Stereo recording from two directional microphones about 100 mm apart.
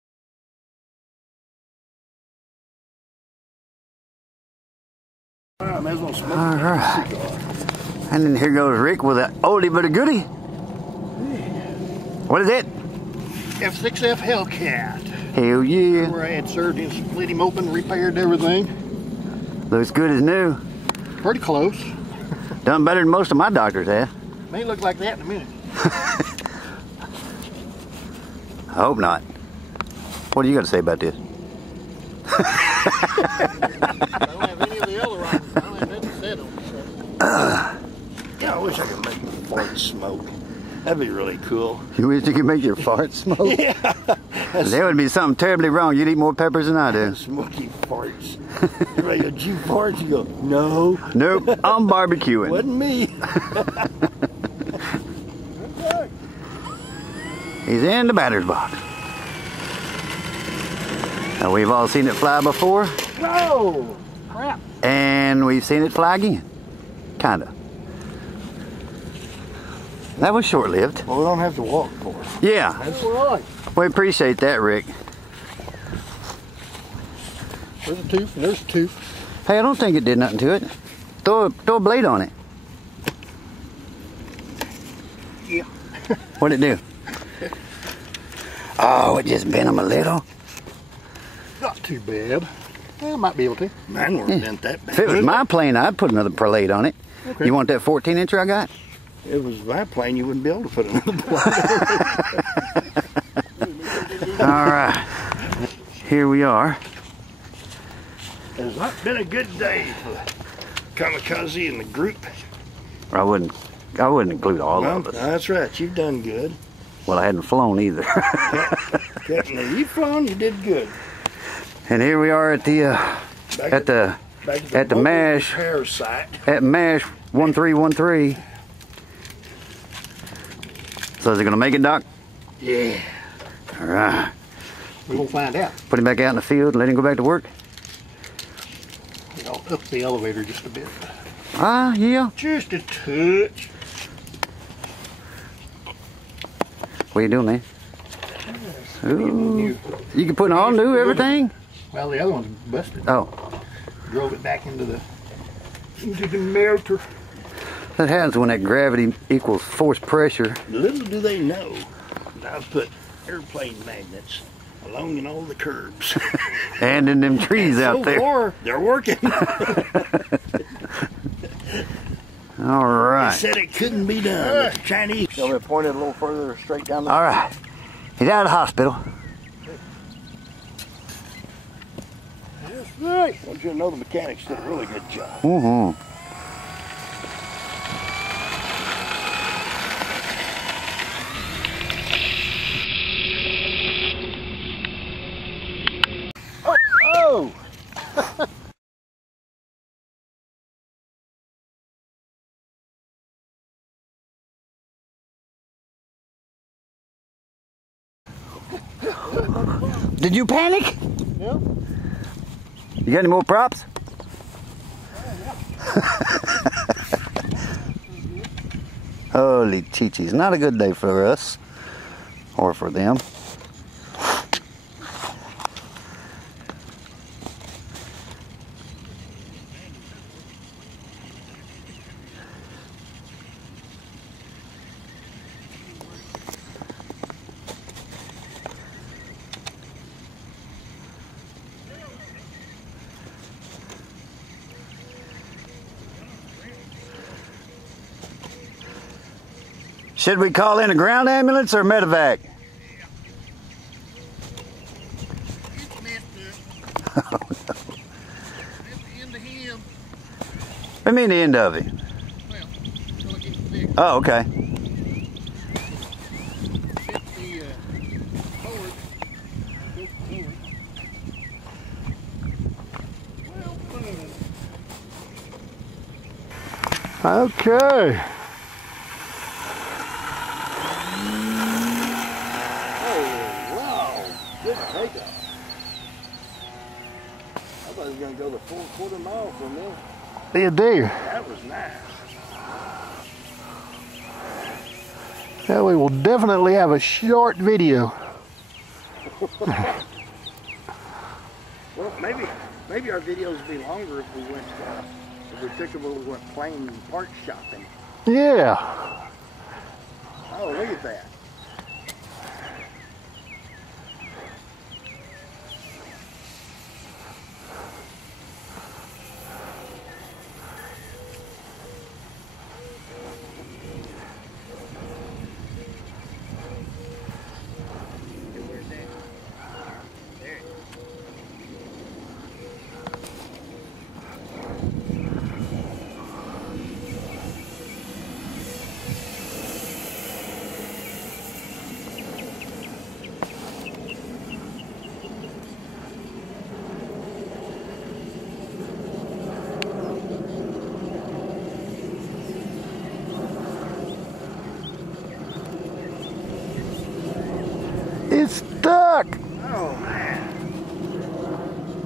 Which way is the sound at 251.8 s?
30° right (ahead or behind).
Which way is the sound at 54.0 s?
20° right (ahead or behind).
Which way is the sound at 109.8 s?
5° left (ahead or behind).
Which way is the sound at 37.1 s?
30° right (ahead or behind).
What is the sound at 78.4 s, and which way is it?
Speech, 45° right (ahead or behind).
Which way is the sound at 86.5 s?
10° right (ahead or behind).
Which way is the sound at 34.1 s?
5° right (ahead or behind).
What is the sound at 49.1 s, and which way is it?
Speech, 60° right (ahead or behind).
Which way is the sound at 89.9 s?
30° right (ahead or behind).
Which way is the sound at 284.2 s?
15° right (ahead or behind).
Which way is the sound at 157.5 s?
10° right (ahead or behind).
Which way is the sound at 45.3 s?
20° right (ahead or behind).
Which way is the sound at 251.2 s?
15° right (ahead or behind).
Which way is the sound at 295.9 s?
30° right (ahead or behind).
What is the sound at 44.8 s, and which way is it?
Speech, 20° right (ahead or behind).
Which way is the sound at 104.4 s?
10° right (ahead or behind).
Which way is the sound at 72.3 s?
25° right (ahead or behind).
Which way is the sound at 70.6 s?
5° right (ahead or behind).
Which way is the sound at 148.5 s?
15° right (ahead or behind).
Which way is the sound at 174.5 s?
10° left (ahead or behind).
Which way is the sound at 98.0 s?
10° left (ahead or behind).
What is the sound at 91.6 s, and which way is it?
Speech, 15° right (ahead or behind).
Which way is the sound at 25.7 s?
25° right (ahead or behind).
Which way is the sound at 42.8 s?
60° right (ahead or behind).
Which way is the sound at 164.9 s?
10° right (ahead or behind).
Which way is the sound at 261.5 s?
15° right (ahead or behind).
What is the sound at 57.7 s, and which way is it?
Speech, 25° right (ahead or behind).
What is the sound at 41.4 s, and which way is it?
Speech, 50° right (ahead or behind).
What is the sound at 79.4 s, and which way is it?
Speech, 30° right (ahead or behind).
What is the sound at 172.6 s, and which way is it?
Speech, 15° right (ahead or behind).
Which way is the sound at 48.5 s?
20° right (ahead or behind).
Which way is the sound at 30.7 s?
Centre (ahead or behind).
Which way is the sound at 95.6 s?
25° right (ahead or behind).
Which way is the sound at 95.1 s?
10° right (ahead or behind).